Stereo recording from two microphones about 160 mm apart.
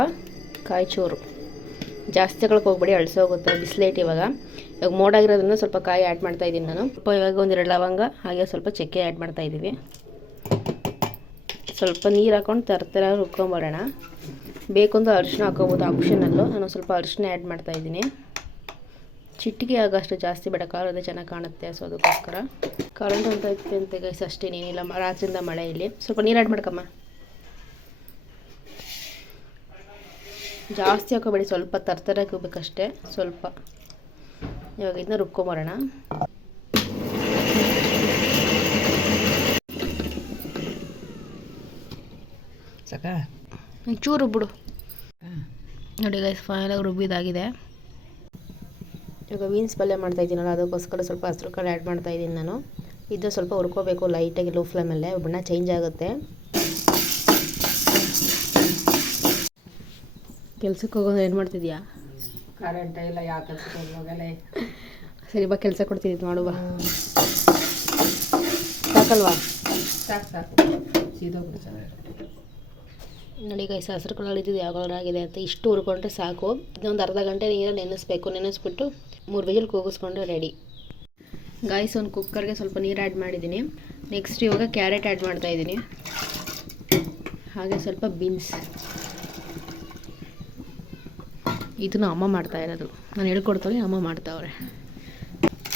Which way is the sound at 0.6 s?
10° right (ahead or behind).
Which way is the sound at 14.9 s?
10° right (ahead or behind).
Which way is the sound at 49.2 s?
Centre (ahead or behind).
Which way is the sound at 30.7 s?
10° right (ahead or behind).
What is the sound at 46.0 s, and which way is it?
Speech, centre (ahead or behind).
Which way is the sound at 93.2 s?
25° right (ahead or behind).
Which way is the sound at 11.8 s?
5° right (ahead or behind).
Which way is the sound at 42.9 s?
60° right (ahead or behind).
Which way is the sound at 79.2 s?
15° right (ahead or behind).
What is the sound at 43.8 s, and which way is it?
Speech, 15° right (ahead or behind).